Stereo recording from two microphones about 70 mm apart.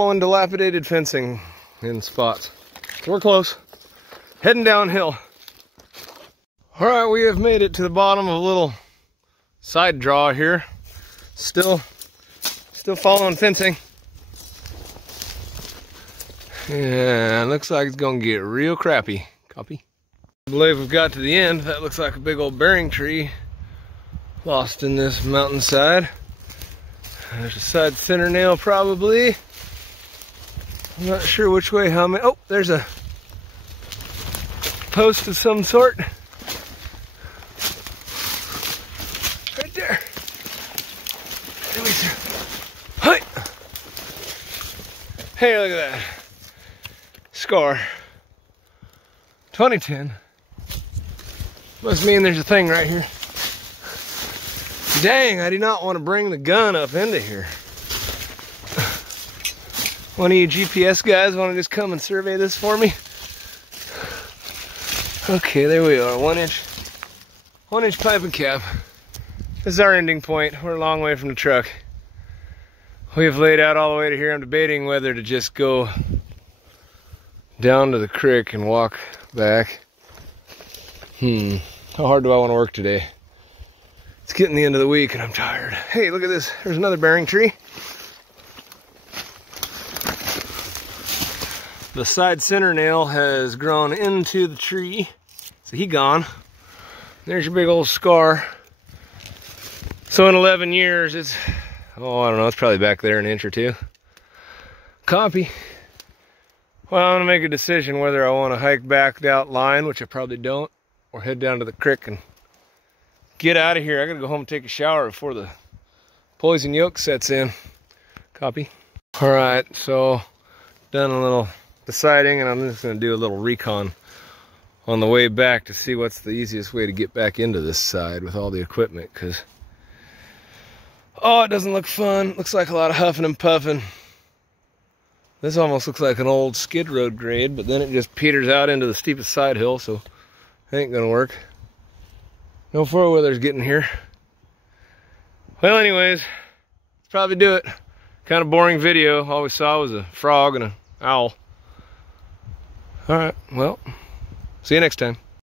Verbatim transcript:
On dilapidated fencing in spots. We're close. Heading downhill. Alright, we have made it to the bottom of a little side draw here. Still, still following fencing. Yeah, looks like it's gonna get real crappy. Copy. I believe we've got to the end. That looks like a big old bearing tree lost in this mountainside. There's a side center nail probably. I'm not sure which way, how many. Oh, there's a post of some sort. Right there. Hey, look at that. Scar. twenty ten. Must mean there's a thing right here. Dang, I do not want to bring the gun up into here. One of you G P S guys want to just come and survey this for me? Okay, there we are. One inch, one inch pipe and cap. This is our ending point. We're a long way from the truck. We have laid out all the way to here. I'm debating whether to just go down to the creek and walk back. Hmm, how hard do I want to work today? It's getting the end of the week and I'm tired. Hey, look at this. There's another bearing tree. The side center nail has grown into the tree. So he gone. There's your big old scar. So in eleven years, it's, oh, I don't know, it's probably back there an inch or two. Copy. Well, I'm gonna make a decision whether I want to hike back that line, which I probably don't, or head down to the creek and get out of here. I gotta go home and take a shower before the poison yolk sets in. Copy. All right, so done a little deciding, and I'm just gonna do a little recon on the way back to see what's the easiest way to get back into this side with all the equipment, because oh, it doesn't look fun. Looks like a lot of huffing and puffing. This almost looks like an old skid road grade, but then it just peters out into the steepest side hill, so it ain't gonna work. No four-wheelers getting here. Well, anyways, let's probably do it. Kind of boring video. All we saw was a frog and an owl. All right, well, see you next time.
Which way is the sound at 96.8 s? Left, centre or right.
Centre.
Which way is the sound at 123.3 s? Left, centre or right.
Right.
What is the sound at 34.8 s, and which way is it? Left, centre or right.
Speech, right.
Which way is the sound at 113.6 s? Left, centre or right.
Centre.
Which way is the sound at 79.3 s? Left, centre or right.
Right.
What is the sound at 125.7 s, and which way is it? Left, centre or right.
Speech, right.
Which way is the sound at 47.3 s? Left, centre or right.
Centre.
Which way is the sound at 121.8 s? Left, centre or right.
Right.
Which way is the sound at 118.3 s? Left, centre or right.
Right.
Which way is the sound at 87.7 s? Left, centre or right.
Right.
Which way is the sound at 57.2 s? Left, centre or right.
Right.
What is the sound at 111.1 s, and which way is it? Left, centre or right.
Speech, right.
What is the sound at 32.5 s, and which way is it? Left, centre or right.
Speech, right.